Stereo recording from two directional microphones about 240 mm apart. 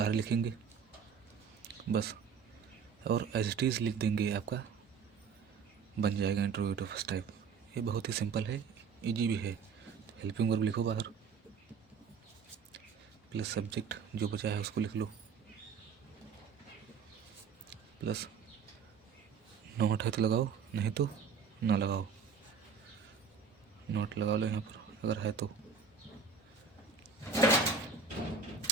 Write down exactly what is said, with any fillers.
सारे लिखेंगे बस, और एज इट इज़ लिख देंगे, आपका बन जाएगा इंट्रोगेटिव फर्स्ट टाइप। ये बहुत ही सिंपल है, इजी भी है। हेल्पिंग वर्ब लिखो बाहर, प्लस सब्जेक्ट जो बचा है उसको लिख लो, प्लस नॉट है तो लगाओ, नहीं तो ना लगाओ। नॉट लगा लो यहाँ पर अगर है तो।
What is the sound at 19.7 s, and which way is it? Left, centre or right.
Speech, right.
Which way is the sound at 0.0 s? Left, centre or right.
Right.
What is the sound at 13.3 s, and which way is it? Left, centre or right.
Speech, right.